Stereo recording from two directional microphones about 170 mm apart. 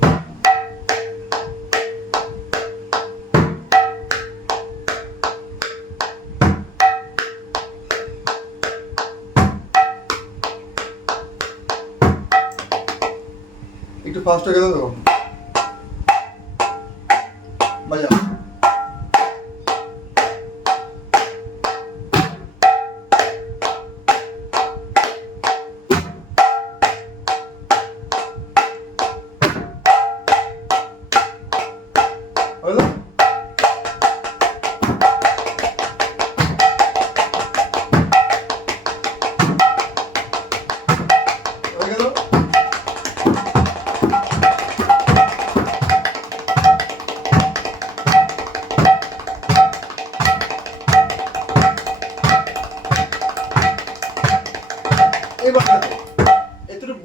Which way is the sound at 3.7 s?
20° right (ahead or behind).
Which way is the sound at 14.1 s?
25° left (ahead or behind).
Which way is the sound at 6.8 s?
20° right (ahead or behind).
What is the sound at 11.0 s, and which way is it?
Clapping, 20° right (ahead or behind).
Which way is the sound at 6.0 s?
20° right (ahead or behind).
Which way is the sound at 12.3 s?
20° right (ahead or behind).